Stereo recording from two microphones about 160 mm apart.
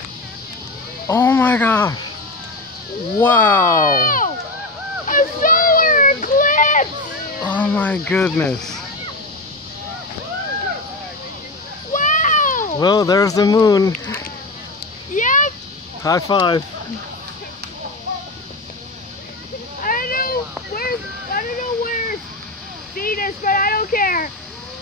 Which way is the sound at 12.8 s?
25° left (ahead or behind).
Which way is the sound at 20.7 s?
65° left (ahead or behind).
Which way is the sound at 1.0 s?
15° left (ahead or behind).